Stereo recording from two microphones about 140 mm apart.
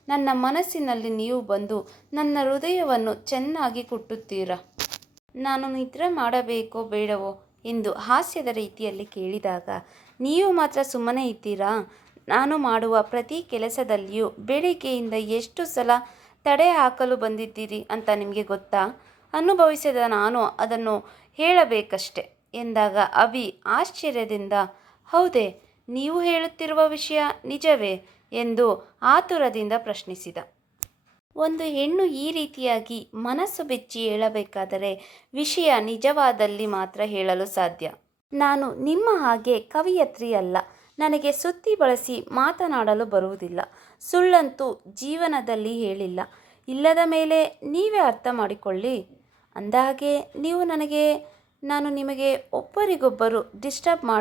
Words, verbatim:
ನನ್ನ ಮನಸ್ಸಿನಲ್ಲಿ ನೀವು ಬಂದು ನನ್ನ ಹೃದಯವನ್ನು ಚೆನ್ನಾಗಿ ಕುಟ್ಟುತ್ತೀರಾ. ನಾನು ನಿದ್ರೆ ಮಾಡಬೇಕೋ ಬೇಡವೋ ಎಂದು ಹಾಸ್ಯದ ರೀತಿಯಲ್ಲಿ ಕೇಳಿದಾಗ, ನೀವು ಮಾತ್ರ ಸುಮ್ಮನೆ ಇದ್ದೀರಾ? ನಾನು ಮಾಡುವ ಪ್ರತಿ ಕೆಲಸದಲ್ಲಿಯೂ ಬೆಳಿಗ್ಗೆಯಿಂದ ಎಷ್ಟು ಸಲ ತಡೆ ಹಾಕಲು ಬಂದಿದ್ದೀರಿ ಅಂತ ನಿಮಗೆ ಗೊತ್ತಾ? ಅನುಭವಿಸಿದ ನಾನು ಅದನ್ನು ಹೇಳಬೇಕಷ್ಟೆ ಎಂದಾಗ ಅಭಿ ಆಶ್ಚರ್ಯದಿಂದ, ಹೌದೇ, ನೀವು ಹೇಳುತ್ತಿರುವ ವಿಷಯ ನಿಜವೇ ಎಂದು ಆತುರದಿಂದ ಪ್ರಶ್ನಿಸಿದ. ಒಂದು ಹೆಣ್ಣು ಈ ರೀತಿಯಾಗಿ ಮನಸ್ಸು ಬಿಚ್ಚಿ ಹೇಳಬೇಕಾದರೆ ವಿಷಯ ನಿಜವಾದಲ್ಲಿ ಮಾತ್ರ ಹೇಳಲು ಸಾಧ್ಯ. ನಾನು ನಿಮ್ಮ ಹಾಗೆ ಕವಿಯತ್ರಿ ಅಲ್ಲ. ನನಗೆ ಸುತ್ತಿ ಬಳಸಿ ಮಾತನಾಡಲು ಬರುವುದಿಲ್ಲ. ಸುಳ್ಳಂತೂ ಜೀವನದಲ್ಲಿ ಹೇಳಿಲ್ಲ. ಇಲ್ಲದ ಮೇಲೆ ನೀವೇ ಅರ್ಥ ಮಾಡಿಕೊಳ್ಳಿ. ಅಂದಹಾಗೆ ನೀವು ನನಗೆ ನಾನು ನಿಮಗೆ ಒಬ್ಬರಿಗೊಬ್ಬರು ಡಿಸ್ಟರ್ಬ್ ಮಾಡಿ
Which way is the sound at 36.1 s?
5° left (ahead or behind).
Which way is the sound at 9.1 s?
10° right (ahead or behind).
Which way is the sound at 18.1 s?
Centre (ahead or behind).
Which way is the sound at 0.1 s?
10° left (ahead or behind).